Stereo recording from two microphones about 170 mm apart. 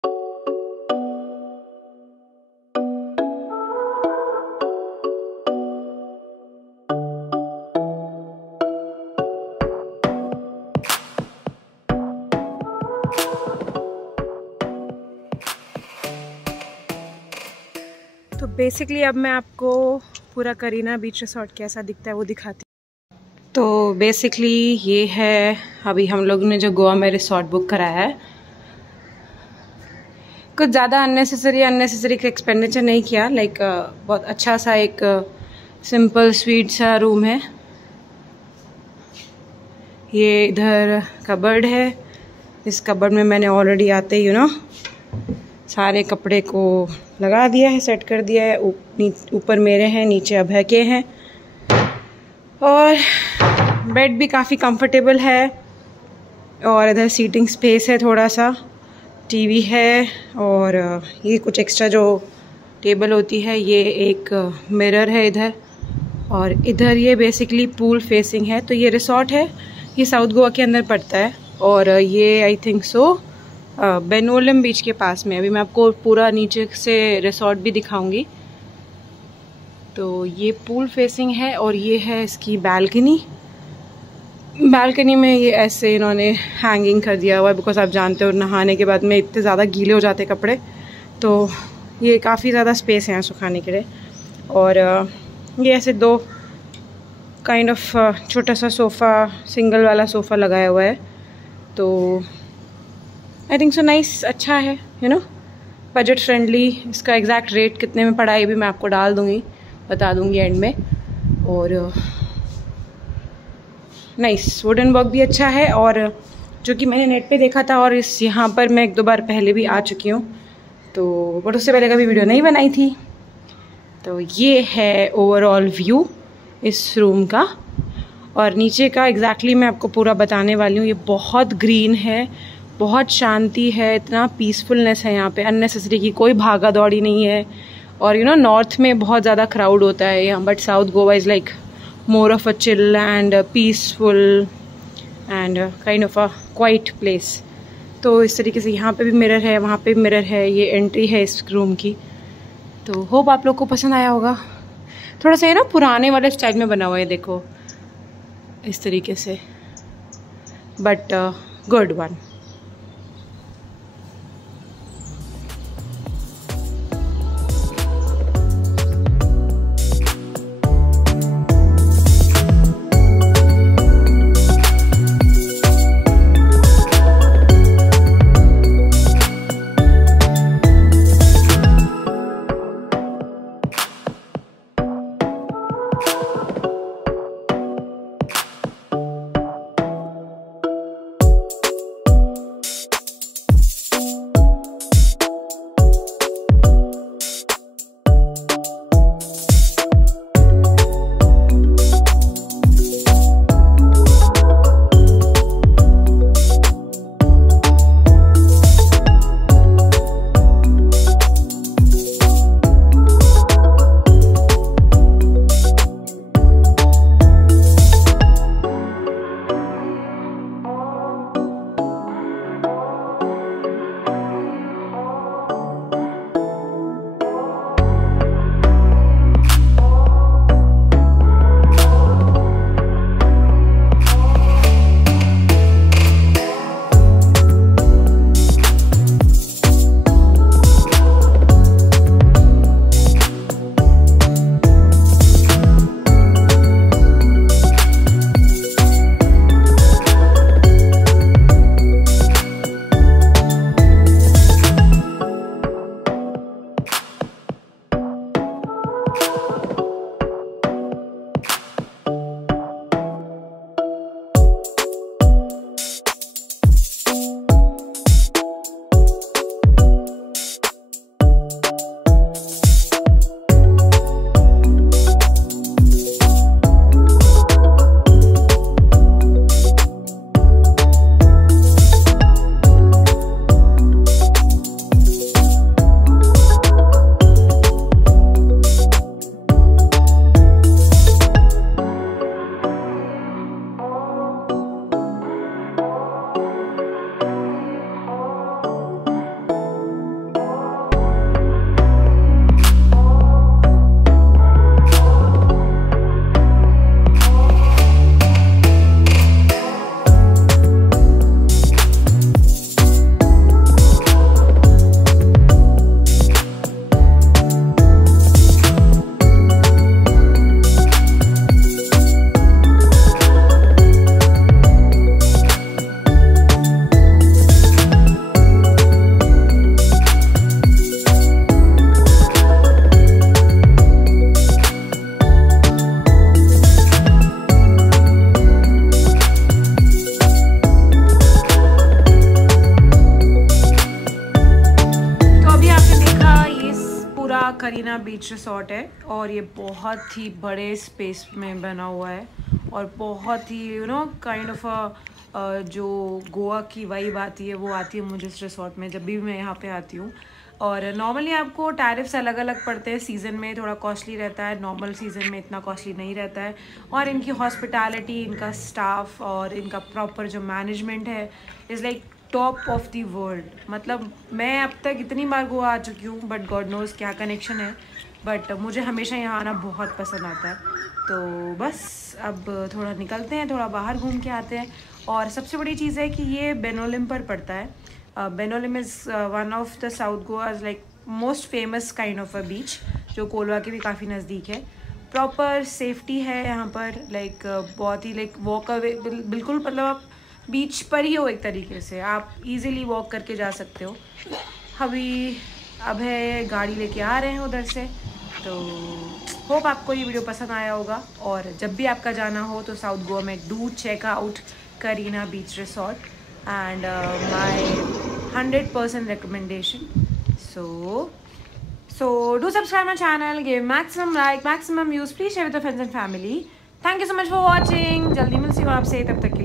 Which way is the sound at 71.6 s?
10° right (ahead or behind).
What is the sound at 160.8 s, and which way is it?
Speech, 15° right (ahead or behind).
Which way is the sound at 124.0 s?
15° right (ahead or behind).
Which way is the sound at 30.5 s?
20° right (ahead or behind).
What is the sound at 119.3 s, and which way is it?
Speech, 5° right (ahead or behind).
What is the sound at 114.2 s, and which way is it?
A woman's voice, 5° right (ahead or behind).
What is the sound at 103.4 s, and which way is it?
A woman's voice, 10° right (ahead or behind).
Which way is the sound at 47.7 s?
5° right (ahead or behind).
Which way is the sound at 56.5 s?
10° right (ahead or behind).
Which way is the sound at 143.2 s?
5° right (ahead or behind).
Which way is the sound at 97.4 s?
Centre (ahead or behind).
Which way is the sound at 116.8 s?
40° right (ahead or behind).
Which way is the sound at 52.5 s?
15° right (ahead or behind).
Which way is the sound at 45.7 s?
5° right (ahead or behind).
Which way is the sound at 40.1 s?
5° left (ahead or behind).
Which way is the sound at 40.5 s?
10° right (ahead or behind).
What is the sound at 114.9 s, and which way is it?
A woman's voice, 20° right (ahead or behind).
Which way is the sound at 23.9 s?
5° right (ahead or behind).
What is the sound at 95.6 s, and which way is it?
A woman's voice, centre (ahead or behind).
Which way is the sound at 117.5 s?
15° right (ahead or behind).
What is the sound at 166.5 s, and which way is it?
Music, centre (ahead or behind).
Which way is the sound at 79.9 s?
Centre (ahead or behind).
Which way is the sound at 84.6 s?
10° right (ahead or behind).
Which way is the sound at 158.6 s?
5° right (ahead or behind).